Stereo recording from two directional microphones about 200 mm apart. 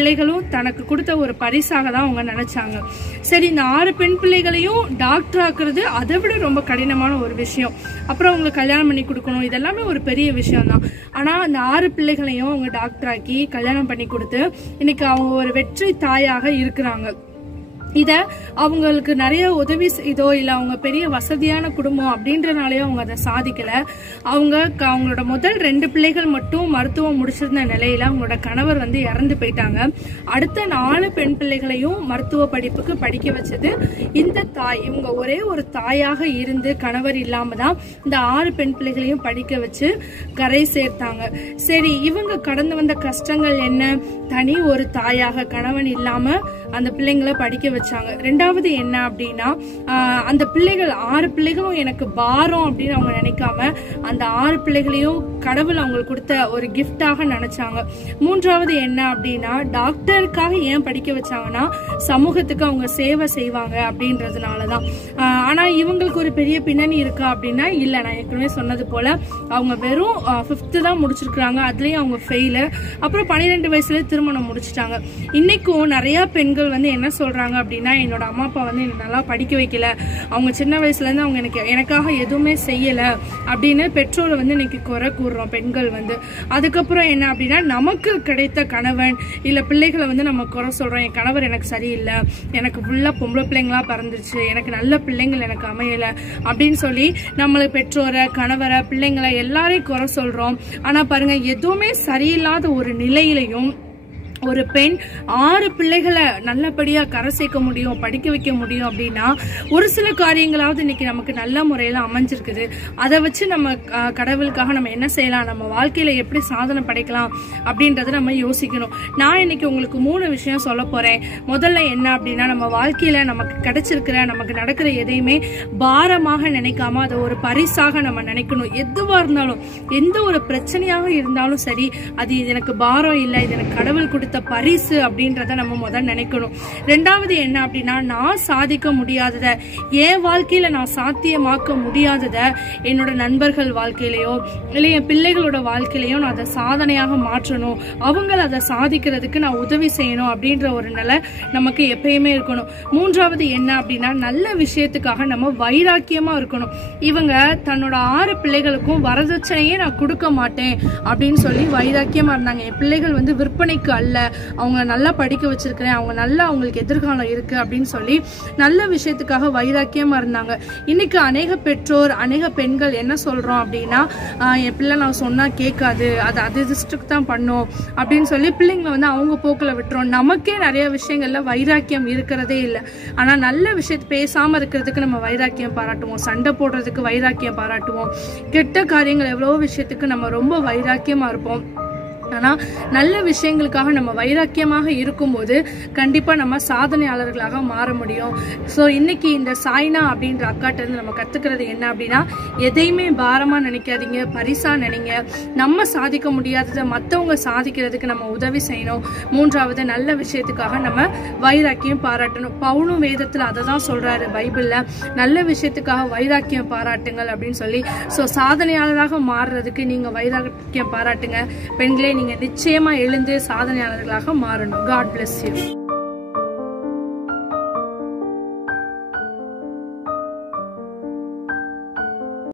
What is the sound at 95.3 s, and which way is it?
Speech, 10° right (ahead or behind).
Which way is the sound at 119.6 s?
10° right (ahead or behind).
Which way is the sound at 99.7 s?
10° right (ahead or behind).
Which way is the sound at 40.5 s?
10° right (ahead or behind).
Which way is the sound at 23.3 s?
10° right (ahead or behind).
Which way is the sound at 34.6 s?
10° right (ahead or behind).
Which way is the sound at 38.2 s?
10° right (ahead or behind).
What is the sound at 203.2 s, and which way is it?
A woman's voice, centre (ahead or behind).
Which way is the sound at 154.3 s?
15° right (ahead or behind).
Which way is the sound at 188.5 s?
Centre (ahead or behind).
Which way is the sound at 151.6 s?
10° right (ahead or behind).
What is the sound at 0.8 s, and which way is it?
A woman's voice, 10° right (ahead or behind).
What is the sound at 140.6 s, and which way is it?
Speech, 10° right (ahead or behind).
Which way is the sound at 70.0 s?
10° right (ahead or behind).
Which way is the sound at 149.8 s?
10° right (ahead or behind).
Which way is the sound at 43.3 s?
10° right (ahead or behind).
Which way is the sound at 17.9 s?
10° right (ahead or behind).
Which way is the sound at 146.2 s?
10° right (ahead or behind).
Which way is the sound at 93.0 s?
10° right (ahead or behind).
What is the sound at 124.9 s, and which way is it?
A woman's voice, 10° right (ahead or behind).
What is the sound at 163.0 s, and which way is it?
A woman's voice, centre (ahead or behind).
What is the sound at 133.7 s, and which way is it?
A woman's voice, 15° right (ahead or behind).